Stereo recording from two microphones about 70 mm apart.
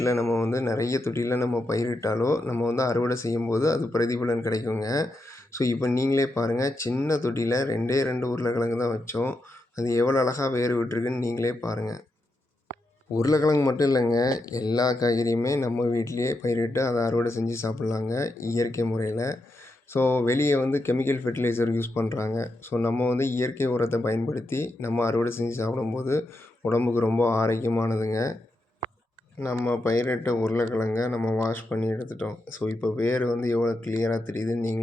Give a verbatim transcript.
இல்லை நம்ம வந்து நிறைய தொட்டியில் நம்ம பயிரிட்டாலோ நம்ம வந்து அறுவடை செய்யும்போது அது பிரதிபலன் கிடைக்குங்க. ஸோ இப்போ நீங்களே பாருங்கள், சின்ன தொட்டியில் ரெண்டே ரெண்டு உருளைக்கிழங்கு தான் வச்சோம். அது எவ்வளோ அழகாக வேறு விட்டுருக்குன்னு நீங்களே பாருங்கள். உருளைக்கிழங்கு மட்டும் இல்லைங்க, எல்லா காய்கறியுமே நம்ம வீட்டிலேயே பயிரிட்டு அதை அறுவடை செஞ்சு சாப்பிட்லாங்க இயற்கை முறையில். ஸோ வெளியே வந்து கெமிக்கல் ஃபெர்டிலைசர் யூஸ் பண்ணுறாங்க. ஸோ நம்ம வந்து இயற்கை உரத்தை பயன்படுத்தி நம்ம அறுவடை செஞ்சு சாப்பிடும்போது உடம்புக்கு ரொம்ப ஆரோக்கியமானதுங்க. நம்ம பயிரிட்ட உருளைக்கிழங்கை நம்ம வாஷ் பண்ணி எடுத்துட்டோம். ஸோ இப்போ வேர் வந்து எவ்வளோ கிளியராக தெரியுதுன்னு நீங்கள்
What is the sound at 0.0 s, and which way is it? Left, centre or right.
Speech, left.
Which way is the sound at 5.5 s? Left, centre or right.
Left.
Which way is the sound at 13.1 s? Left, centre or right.
Left.